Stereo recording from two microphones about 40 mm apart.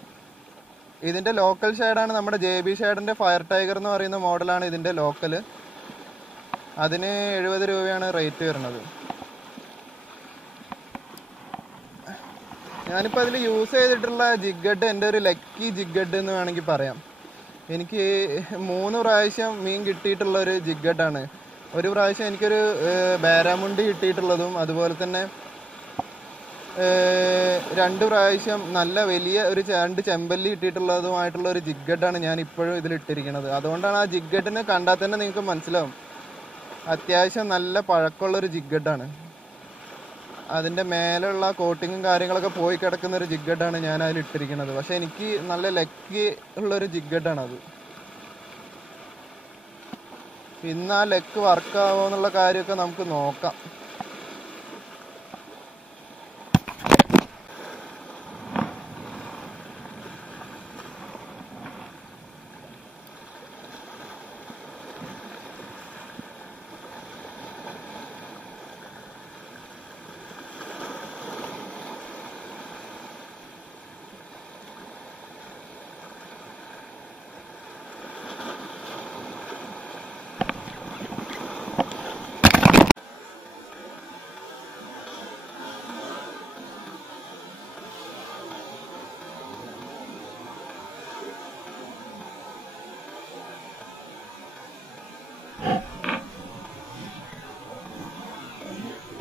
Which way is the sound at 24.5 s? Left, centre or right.
Right.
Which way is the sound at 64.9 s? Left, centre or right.
Left.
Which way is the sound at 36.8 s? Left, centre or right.
Right.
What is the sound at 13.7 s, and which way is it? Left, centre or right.
Speech, left.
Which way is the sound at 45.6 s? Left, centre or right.
Right.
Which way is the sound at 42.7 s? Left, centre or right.
Left.